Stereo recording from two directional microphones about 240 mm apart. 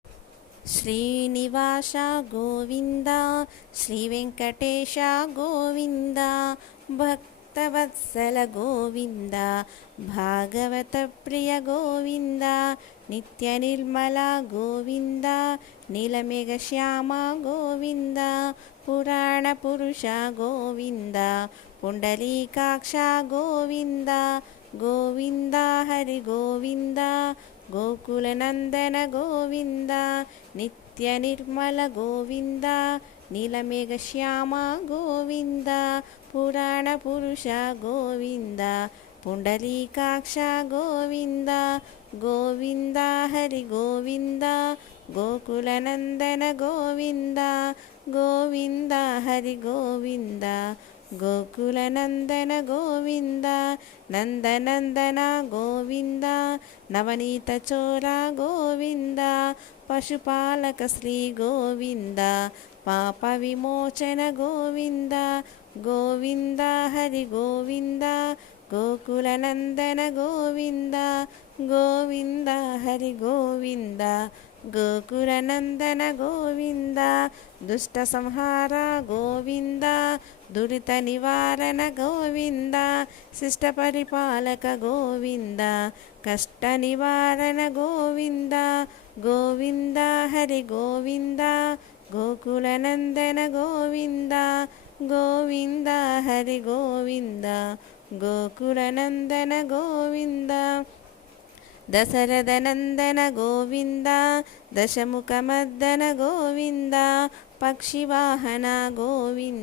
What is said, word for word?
శ్రీనివాస గోవింద శ్రీ వెంకటేశ గోవింద భక్తవత్సల గోవింద భాగవత ప్రియ గోవింద నిత్య నిర్మల గోవింద నీలమేఘ శ్యామ గోవింద పురాణ పురుష గోవింద పుండలీకాక్ష గోవింద గోవింద హరి గోవింద గోకులనందన గోవింద నిత్య నిర్మల గోవింద నీలమేఘ శ్యామ గోవింద పురాణ పురుష గోవింద పుండలీకాక్ష గోవింద గోవింద హరి గోవింద గోకులనందన గోవింద గోవింద హరి గోవింద గోకులనందన గోవింద నందనందన గోవింద నవనీత చోర గోవింద పశుపాలక శ్రీ గోవింద పాప విమోచన గోవింద గోవింద హరి గోవింద గోకులనందన గోవింద గోవింద హరి గోవింద గోకులనందన గోవింద దుష్ట సంహార గోవింద దురిత నివారణ గోవింద శిష్ట పరిపాలక గోవింద కష్ట నివారణ గోవింద గోవింద హరి గోవింద గోకులనందన గోవింద గోవింద హరి గోవింద గోకులనందన గోవింద దశరథనందన గోవింద దశముఖమర్దన గోవింద పక్షివాహన గోవింద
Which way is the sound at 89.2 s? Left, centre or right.
Left.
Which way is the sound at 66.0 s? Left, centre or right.
Left.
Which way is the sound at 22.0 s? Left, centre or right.
Left.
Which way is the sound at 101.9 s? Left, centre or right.
Left.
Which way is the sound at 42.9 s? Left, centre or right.
Left.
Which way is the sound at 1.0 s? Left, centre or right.
Left.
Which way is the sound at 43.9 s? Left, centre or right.
Left.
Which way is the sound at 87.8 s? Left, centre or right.
Left.